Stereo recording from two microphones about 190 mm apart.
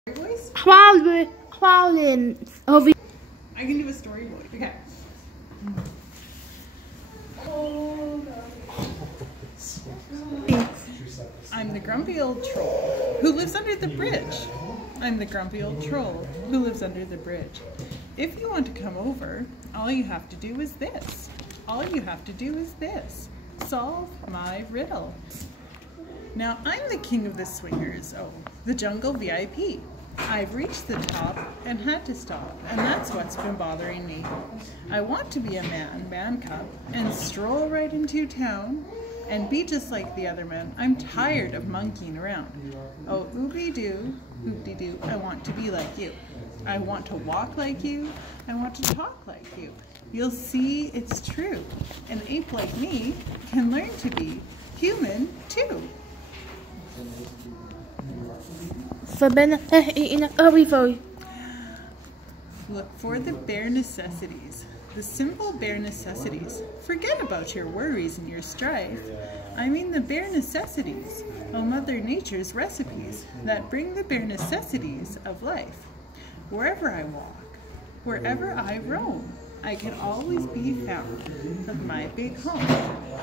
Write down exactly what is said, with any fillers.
Voice? Chwalyn. Chwalyn. I can do a story voice. Okay. Oh, no. I'm the grumpy old troll who lives under the bridge. I'm the grumpy old troll who lives under the bridge. If you want to come over, all you have to do is this. All you have to do is this. Solve my riddle. Now I'm the king of the swingers. Oh, the jungle V I P. I've reached the top and had to stop, and that's what's been bothering me. I want to be a man, man cub, and stroll right into town and be just like the other men. I'm tired of monkeying around. Oh, oopie-doo, oopty-doo, I want to be like you. I want to walk like you. I want to talk like you. You'll see it's true. An ape like me can learn to be human too. Look for the bare necessities, the simple bare necessities. Forget about your worries and your strife. I mean the bare necessities, oh Mother Nature's recipes that bring the bare necessities of life. Wherever I walk, wherever I roam, I can always be found of my big home.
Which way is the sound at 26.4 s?
60° left (ahead or behind).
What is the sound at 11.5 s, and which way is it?
A woman's voice, 60° left (ahead or behind).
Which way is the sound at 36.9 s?
60° left (ahead or behind).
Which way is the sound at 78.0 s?
60° left (ahead or behind).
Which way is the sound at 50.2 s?
60° left (ahead or behind).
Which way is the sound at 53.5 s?
60° left (ahead or behind).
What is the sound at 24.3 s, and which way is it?
A woman's voice, 55° left (ahead or behind).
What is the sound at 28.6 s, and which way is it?
A woman's voice, 60° left (ahead or behind).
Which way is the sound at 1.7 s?
15° right (ahead or behind).